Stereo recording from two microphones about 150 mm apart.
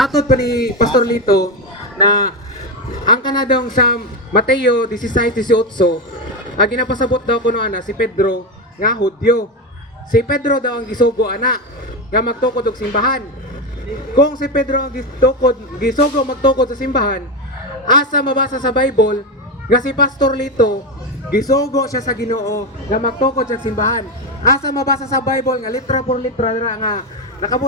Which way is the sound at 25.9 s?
45° left (ahead or behind).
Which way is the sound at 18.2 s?
75° left (ahead or behind).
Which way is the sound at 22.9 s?
65° left (ahead or behind).